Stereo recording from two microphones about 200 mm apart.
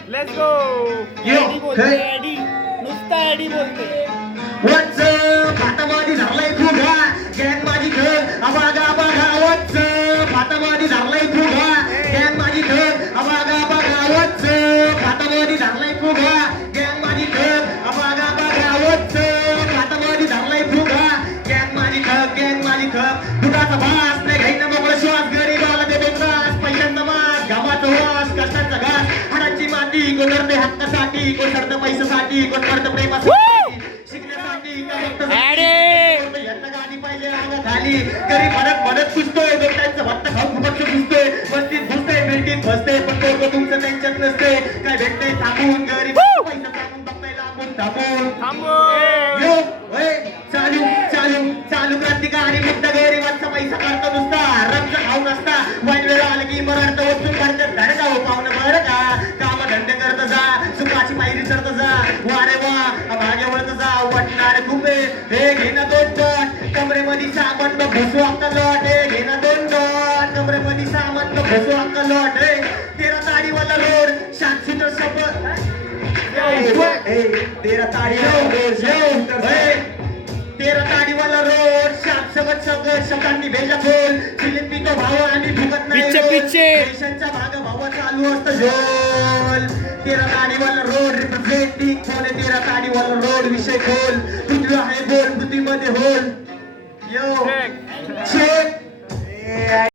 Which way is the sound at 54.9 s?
65° right (ahead or behind).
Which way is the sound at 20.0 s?
60° right (ahead or behind).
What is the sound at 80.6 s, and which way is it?
Speech, 60° right (ahead or behind).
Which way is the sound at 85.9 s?
40° right (ahead or behind).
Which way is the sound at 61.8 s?
65° right (ahead or behind).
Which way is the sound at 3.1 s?
35° right (ahead or behind).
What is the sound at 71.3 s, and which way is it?
Music, 60° right (ahead or behind).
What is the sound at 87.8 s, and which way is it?
A man's voice, 60° right (ahead or behind).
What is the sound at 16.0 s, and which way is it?
Music, 60° right (ahead or behind).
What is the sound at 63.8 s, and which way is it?
Music, 65° right (ahead or behind).